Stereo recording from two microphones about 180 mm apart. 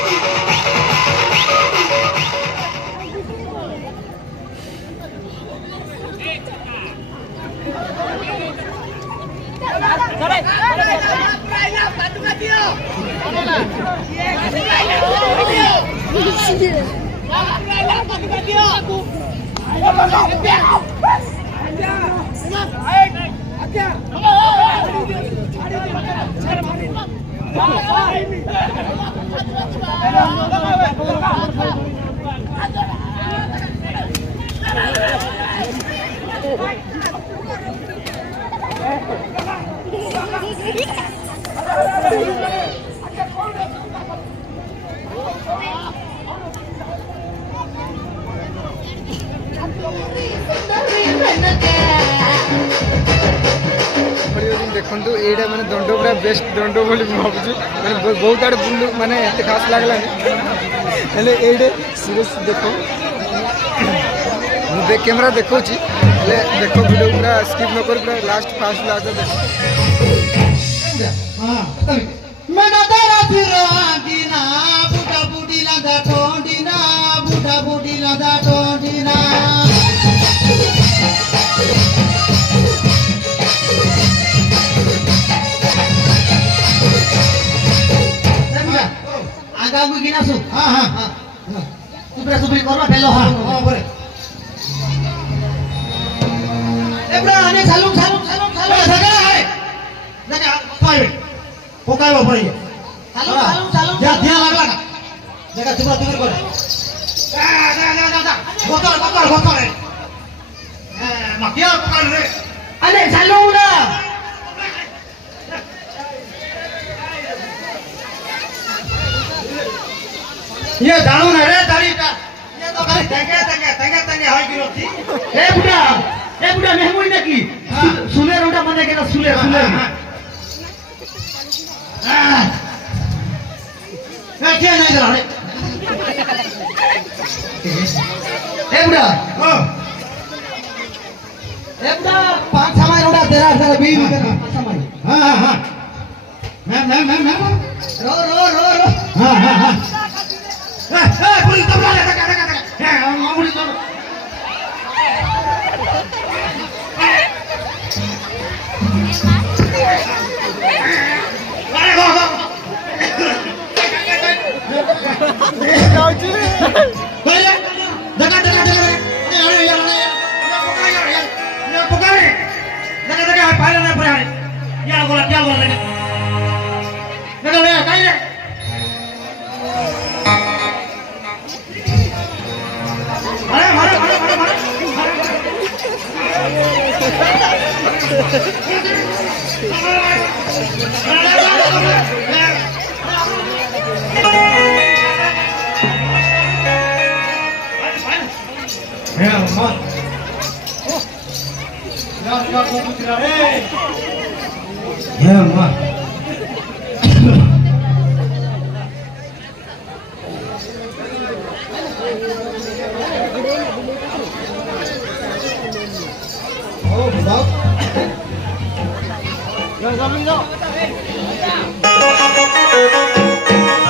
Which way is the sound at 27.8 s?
15° left (ahead or behind).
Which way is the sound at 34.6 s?
15° left (ahead or behind).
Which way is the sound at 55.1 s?
20° right (ahead or behind).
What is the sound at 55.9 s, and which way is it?
Speech, 5° right (ahead or behind).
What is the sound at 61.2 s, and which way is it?
Speech, 20° left (ahead or behind).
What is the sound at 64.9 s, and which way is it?
Speech, 20° right (ahead or behind).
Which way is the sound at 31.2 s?
15° left (ahead or behind).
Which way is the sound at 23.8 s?
35° right (ahead or behind).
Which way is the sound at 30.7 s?
5° left (ahead or behind).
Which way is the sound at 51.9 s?
25° left (ahead or behind).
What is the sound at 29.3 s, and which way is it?
Vehicle, 15° left (ahead or behind).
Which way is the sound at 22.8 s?
10° left (ahead or behind).